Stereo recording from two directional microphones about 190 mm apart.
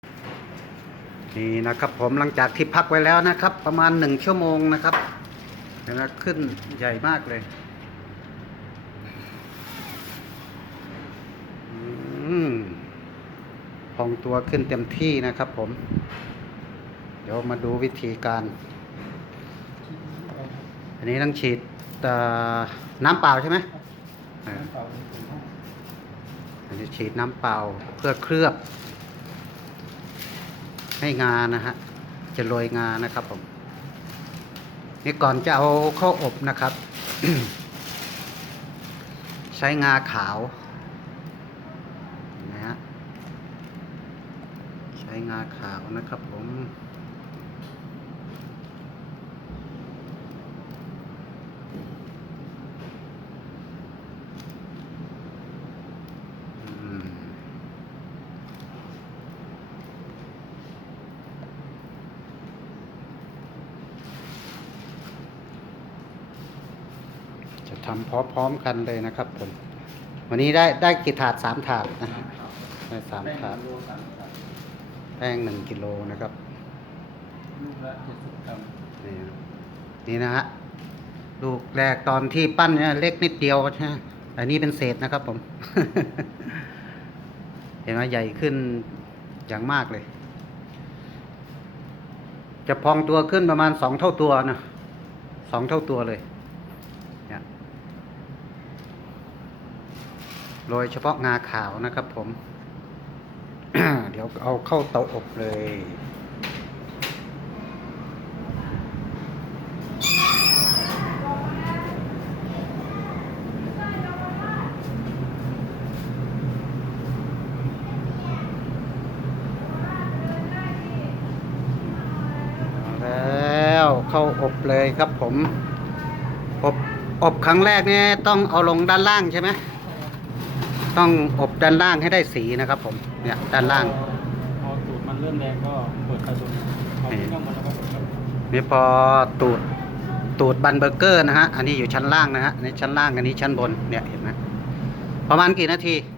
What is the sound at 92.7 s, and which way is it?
A man's voice, 10° right (ahead or behind).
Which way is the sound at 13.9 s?
20° left (ahead or behind).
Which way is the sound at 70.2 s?
5° right (ahead or behind).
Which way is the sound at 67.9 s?
5° left (ahead or behind).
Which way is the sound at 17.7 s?
Centre (ahead or behind).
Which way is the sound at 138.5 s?
5° right (ahead or behind).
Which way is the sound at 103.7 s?
5° right (ahead or behind).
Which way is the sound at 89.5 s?
5° right (ahead or behind).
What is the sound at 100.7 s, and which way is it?
Speech, centre (ahead or behind).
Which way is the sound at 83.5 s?
Centre (ahead or behind).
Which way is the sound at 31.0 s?
Centre (ahead or behind).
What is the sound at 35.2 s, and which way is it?
Speech, centre (ahead or behind).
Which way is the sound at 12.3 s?
5° left (ahead or behind).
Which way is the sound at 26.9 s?
10° right (ahead or behind).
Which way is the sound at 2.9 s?
10° left (ahead or behind).